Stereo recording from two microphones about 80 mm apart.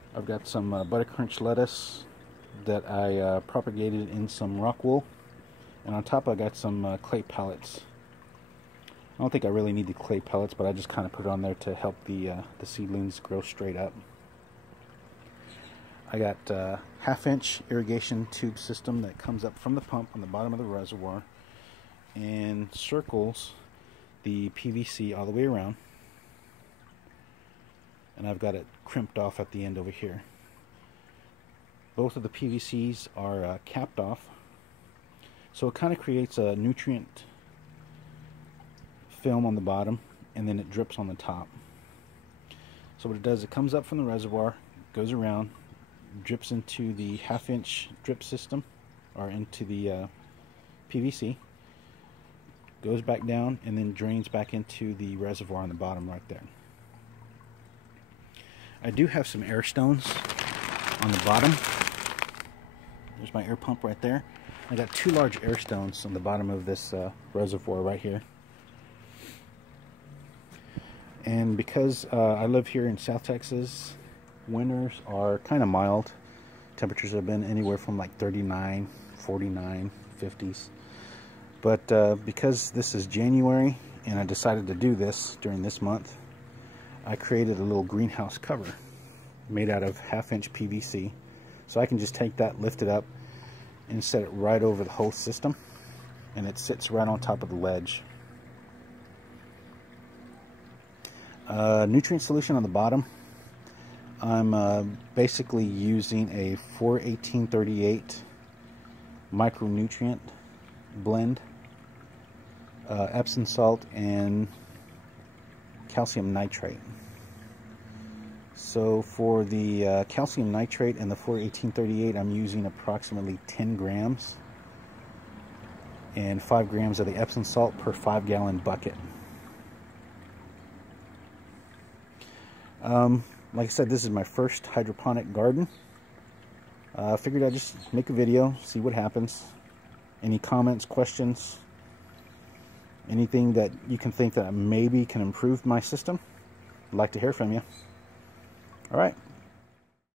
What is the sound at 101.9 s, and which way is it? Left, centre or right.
Speech, left.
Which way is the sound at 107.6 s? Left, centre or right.
Left.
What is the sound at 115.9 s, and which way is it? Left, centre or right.
Speech, left.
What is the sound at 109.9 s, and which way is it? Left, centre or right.
Speech, left.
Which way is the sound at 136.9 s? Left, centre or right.
Left.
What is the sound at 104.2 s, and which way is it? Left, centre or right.
Speech, left.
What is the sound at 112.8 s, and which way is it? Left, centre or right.
Speech, left.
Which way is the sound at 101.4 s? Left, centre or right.
Left.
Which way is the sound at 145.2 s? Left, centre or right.
Left.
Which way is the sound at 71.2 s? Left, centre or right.
Left.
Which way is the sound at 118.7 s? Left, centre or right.
Left.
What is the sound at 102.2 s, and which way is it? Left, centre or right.
Speech, left.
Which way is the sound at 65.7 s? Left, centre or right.
Left.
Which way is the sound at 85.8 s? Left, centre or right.
Left.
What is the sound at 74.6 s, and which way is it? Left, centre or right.
Speech, left.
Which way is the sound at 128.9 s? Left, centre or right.
Left.